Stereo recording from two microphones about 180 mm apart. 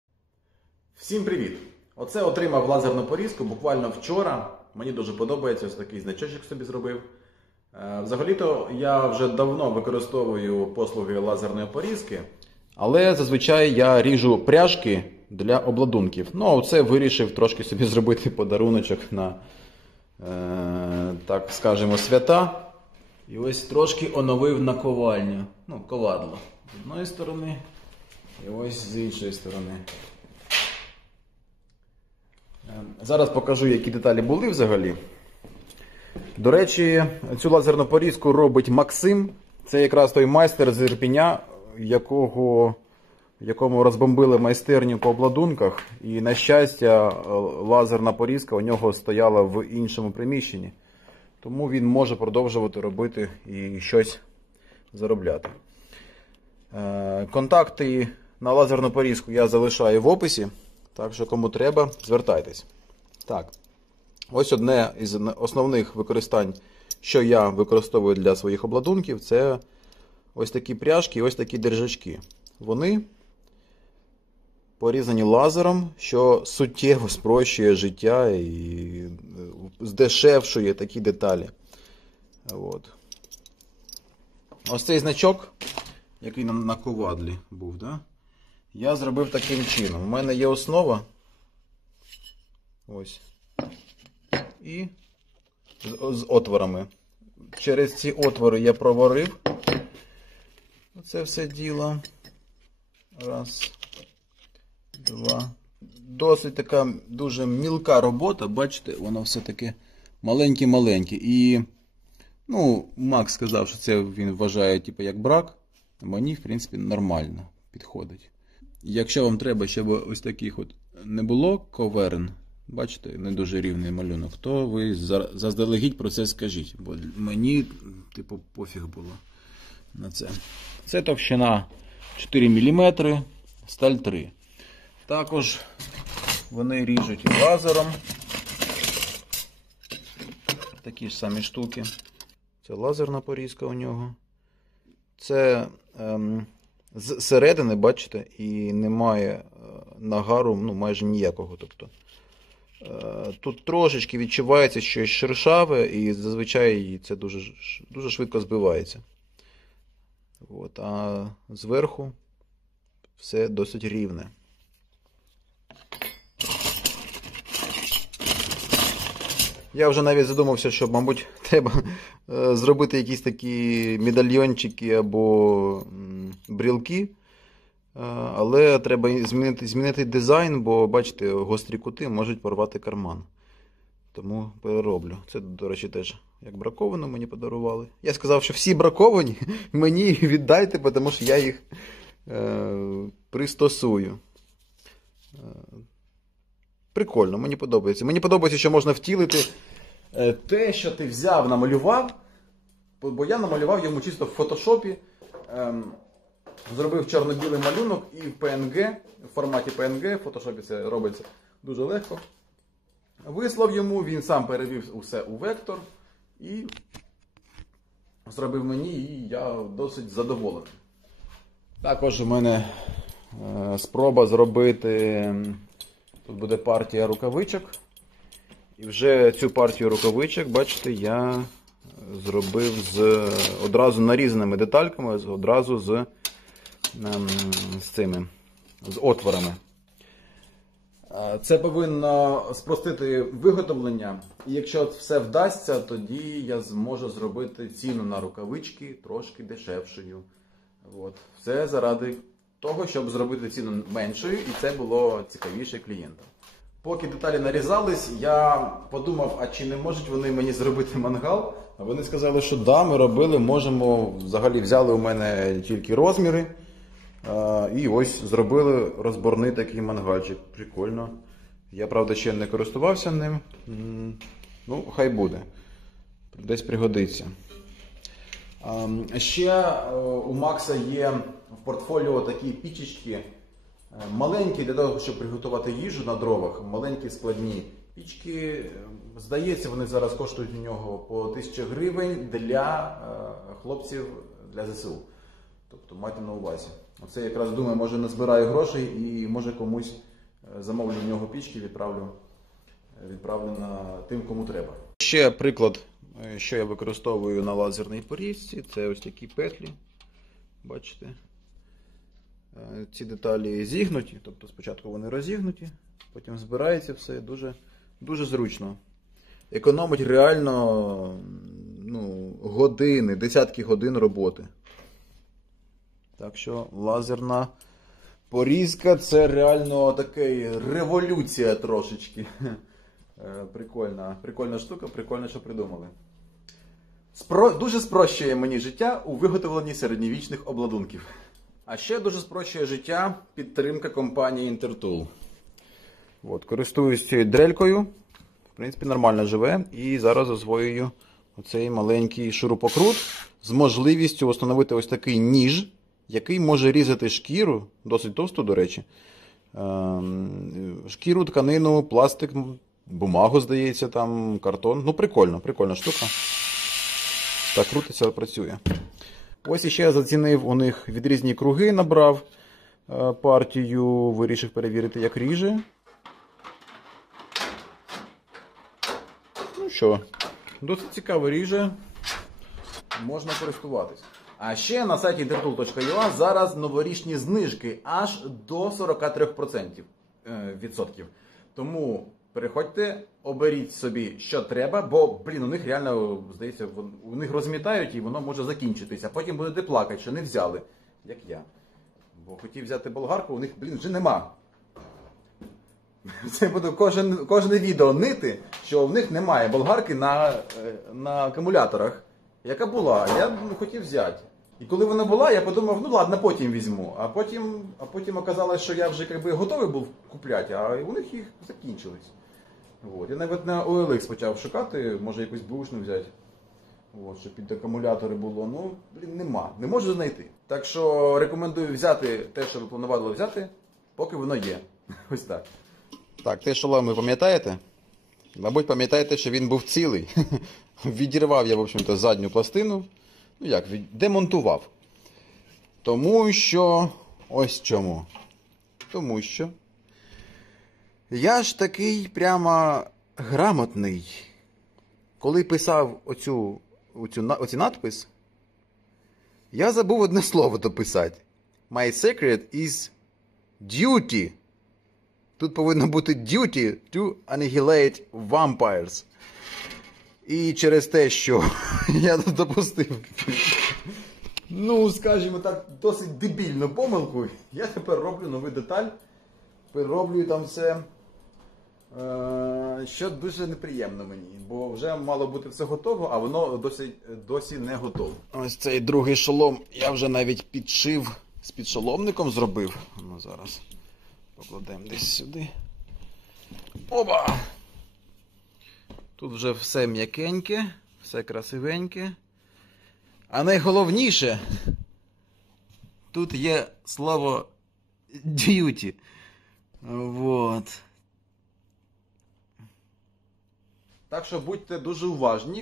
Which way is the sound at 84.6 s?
10° left (ahead or behind).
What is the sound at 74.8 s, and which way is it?
A man's voice, centre (ahead or behind).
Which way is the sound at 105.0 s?
20° left (ahead or behind).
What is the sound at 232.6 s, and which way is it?
Speech, centre (ahead or behind).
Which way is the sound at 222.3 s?
25° left (ahead or behind).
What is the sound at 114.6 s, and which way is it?
Speech, 75° left (ahead or behind).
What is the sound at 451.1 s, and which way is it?
A man's voice, centre (ahead or behind).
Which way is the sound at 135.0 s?
15° left (ahead or behind).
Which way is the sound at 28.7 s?
20° left (ahead or behind).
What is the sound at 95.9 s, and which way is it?
Speech, 10° left (ahead or behind).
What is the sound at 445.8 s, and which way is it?
A man's voice, 5° left (ahead or behind).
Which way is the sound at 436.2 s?
Centre (ahead or behind).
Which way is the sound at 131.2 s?
5° left (ahead or behind).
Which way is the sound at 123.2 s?
75° left (ahead or behind).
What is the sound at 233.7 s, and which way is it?
A man's voice, 10° left (ahead or behind).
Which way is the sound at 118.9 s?
5° right (ahead or behind).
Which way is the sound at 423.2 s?
15° left (ahead or behind).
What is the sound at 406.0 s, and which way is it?
A man's voice, 15° left (ahead or behind).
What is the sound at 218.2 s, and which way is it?
A man's voice, 15° left (ahead or behind).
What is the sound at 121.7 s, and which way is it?
Speech, 35° left (ahead or behind).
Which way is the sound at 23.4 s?
5° left (ahead or behind).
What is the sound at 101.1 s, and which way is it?
Speech, 15° left (ahead or behind).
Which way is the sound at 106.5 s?
10° left (ahead or behind).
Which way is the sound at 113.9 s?
90° left.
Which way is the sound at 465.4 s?
Centre (ahead or behind).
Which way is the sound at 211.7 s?
15° left (ahead or behind).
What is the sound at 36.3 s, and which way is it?
Speech, 15° left (ahead or behind).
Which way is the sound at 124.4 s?
5° right (ahead or behind).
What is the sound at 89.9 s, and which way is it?
Speech, 5° left (ahead or behind).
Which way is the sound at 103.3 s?
10° left (ahead or behind).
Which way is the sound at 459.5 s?
Centre (ahead or behind).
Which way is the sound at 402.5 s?
10° left (ahead or behind).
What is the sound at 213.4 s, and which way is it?
A man's voice, 15° left (ahead or behind).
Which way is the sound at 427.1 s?
20° left (ahead or behind).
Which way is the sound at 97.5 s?
10° left (ahead or behind).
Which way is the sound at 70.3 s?
Centre (ahead or behind).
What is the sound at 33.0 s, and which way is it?
Speech, 25° left (ahead or behind).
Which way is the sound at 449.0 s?
5° left (ahead or behind).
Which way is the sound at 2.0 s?
5° right (ahead or behind).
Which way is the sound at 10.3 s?
5° right (ahead or behind).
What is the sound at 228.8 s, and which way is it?
A man's voice, 10° left (ahead or behind).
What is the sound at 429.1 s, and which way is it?
A man's voice, 15° left (ahead or behind).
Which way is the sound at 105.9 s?
10° left (ahead or behind).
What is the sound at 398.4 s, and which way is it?
A man's voice, 10° left (ahead or behind).